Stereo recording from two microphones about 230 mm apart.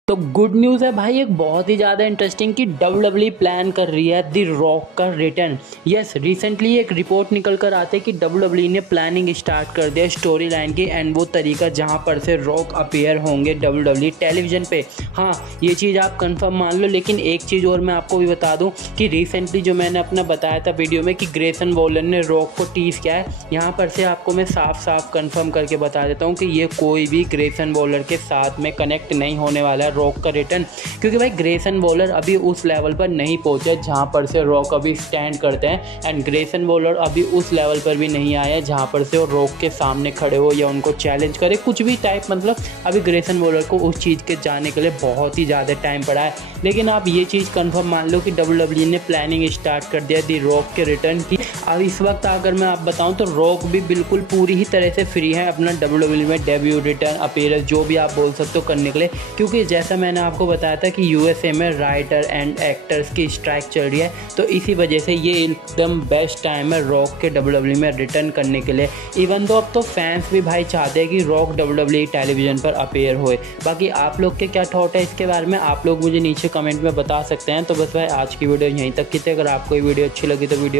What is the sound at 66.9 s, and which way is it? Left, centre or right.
Speech, right.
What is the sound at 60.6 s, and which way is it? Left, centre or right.
Speech, right.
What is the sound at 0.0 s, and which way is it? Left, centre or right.
Speech, right.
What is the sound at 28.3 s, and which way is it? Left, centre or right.
Speech, right.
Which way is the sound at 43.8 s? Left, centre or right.
Right.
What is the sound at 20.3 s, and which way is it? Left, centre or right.
Speech, right.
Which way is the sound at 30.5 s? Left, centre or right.
Right.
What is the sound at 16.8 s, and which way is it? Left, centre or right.
Speech, right.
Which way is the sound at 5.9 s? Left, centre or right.
Right.